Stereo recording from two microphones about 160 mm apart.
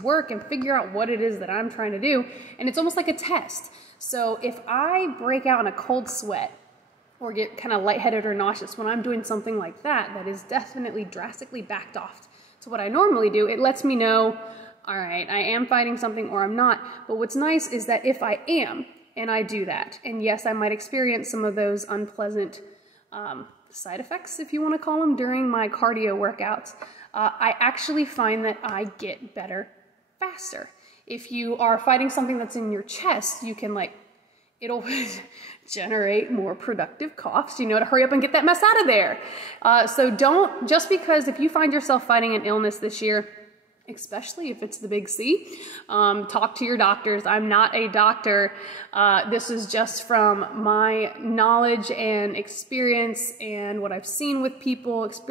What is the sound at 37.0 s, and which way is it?
A woman's voice, 45° left (ahead or behind).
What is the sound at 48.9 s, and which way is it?
A woman's voice, 50° left (ahead or behind).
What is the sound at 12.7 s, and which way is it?
A woman's voice, 40° left (ahead or behind).